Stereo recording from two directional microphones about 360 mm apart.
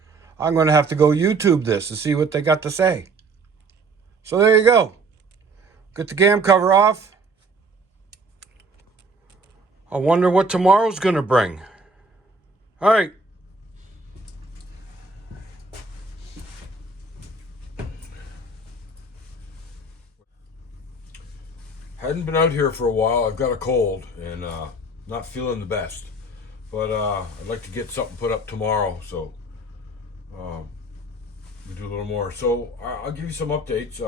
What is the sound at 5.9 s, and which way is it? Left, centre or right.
Speech, centre.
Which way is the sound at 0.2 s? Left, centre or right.
Centre.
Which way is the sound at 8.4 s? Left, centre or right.
Right.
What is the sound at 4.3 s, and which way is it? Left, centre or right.
Speech, centre.